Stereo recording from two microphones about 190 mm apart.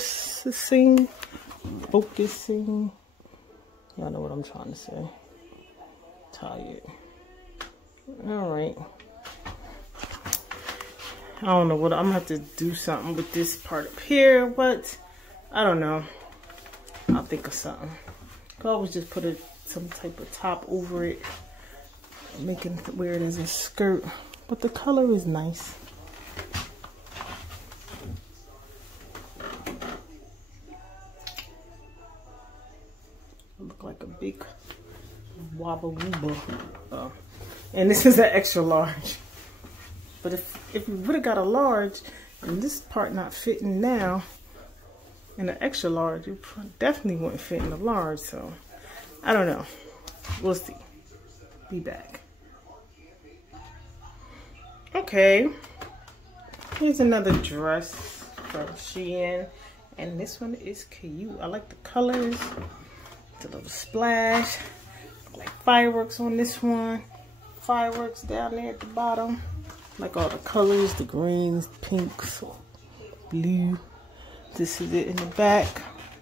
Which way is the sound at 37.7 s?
15° right (ahead or behind).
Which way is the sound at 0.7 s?
40° left (ahead or behind).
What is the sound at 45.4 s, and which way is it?
Speech, 5° right (ahead or behind).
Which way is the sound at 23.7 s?
15° right (ahead or behind).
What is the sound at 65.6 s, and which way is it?
Speech, 5° right (ahead or behind).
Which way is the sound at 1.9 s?
40° left (ahead or behind).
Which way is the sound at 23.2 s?
30° right (ahead or behind).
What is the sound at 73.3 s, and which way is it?
Speech, 15° right (ahead or behind).